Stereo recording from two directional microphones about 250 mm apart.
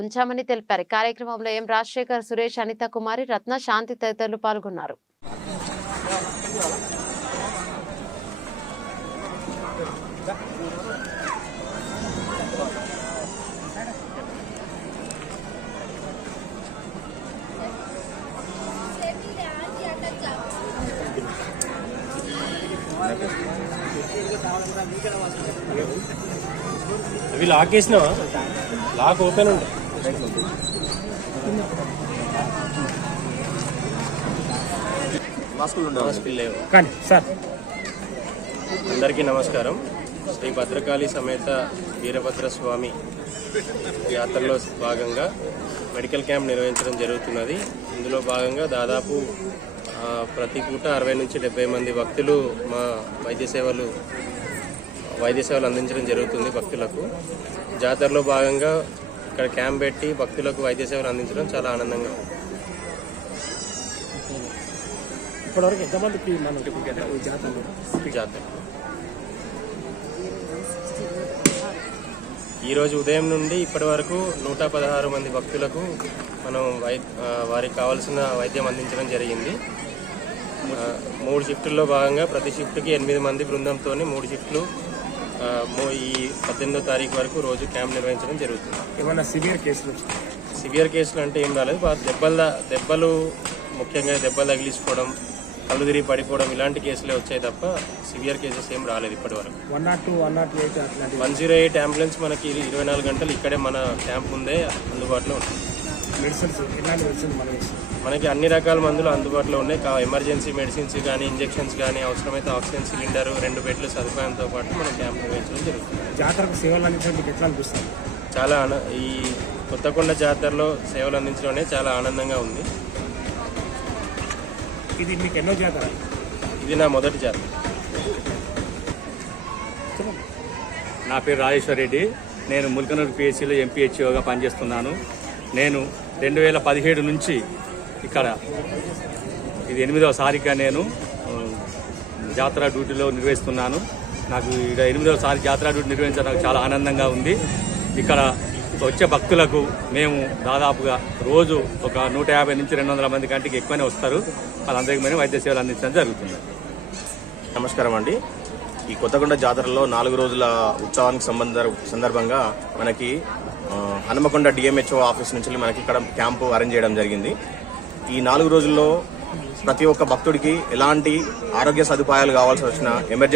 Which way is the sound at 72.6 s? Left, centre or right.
Centre.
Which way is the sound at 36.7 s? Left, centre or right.
Left.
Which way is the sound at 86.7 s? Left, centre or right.
Centre.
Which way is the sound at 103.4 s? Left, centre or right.
Centre.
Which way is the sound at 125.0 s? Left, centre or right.
Left.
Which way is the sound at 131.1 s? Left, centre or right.
Centre.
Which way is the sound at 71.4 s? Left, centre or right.
Right.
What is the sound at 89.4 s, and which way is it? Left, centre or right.
Speech, left.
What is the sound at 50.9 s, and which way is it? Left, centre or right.
Speech, centre.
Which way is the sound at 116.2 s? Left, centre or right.
Left.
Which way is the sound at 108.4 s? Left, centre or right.
Centre.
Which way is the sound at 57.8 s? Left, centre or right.
Centre.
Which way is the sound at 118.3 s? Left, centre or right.
Centre.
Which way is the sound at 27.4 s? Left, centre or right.
Right.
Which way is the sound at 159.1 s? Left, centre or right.
Centre.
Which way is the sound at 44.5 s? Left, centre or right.
Centre.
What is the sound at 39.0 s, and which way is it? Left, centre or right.
Speech, centre.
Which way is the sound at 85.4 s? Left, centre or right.
Centre.